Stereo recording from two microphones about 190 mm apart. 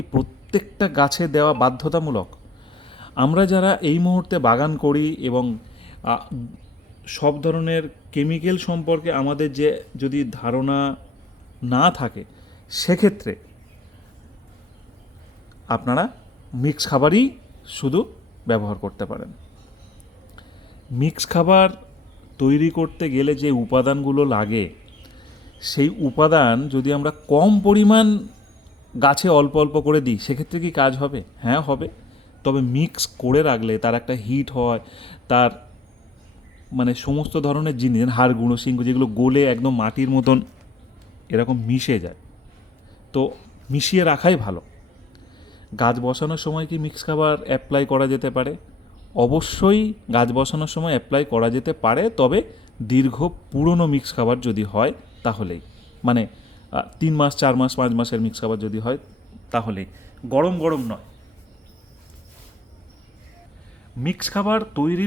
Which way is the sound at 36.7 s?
30° left (ahead or behind).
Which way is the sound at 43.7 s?
35° left (ahead or behind).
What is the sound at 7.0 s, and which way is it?
A man's voice, 40° left (ahead or behind).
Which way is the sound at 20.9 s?
30° left (ahead or behind).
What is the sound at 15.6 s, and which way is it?
Speech, 20° left (ahead or behind).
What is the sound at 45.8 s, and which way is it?
A man's voice, 25° left (ahead or behind).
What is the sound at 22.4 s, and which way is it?
Speech, 40° left (ahead or behind).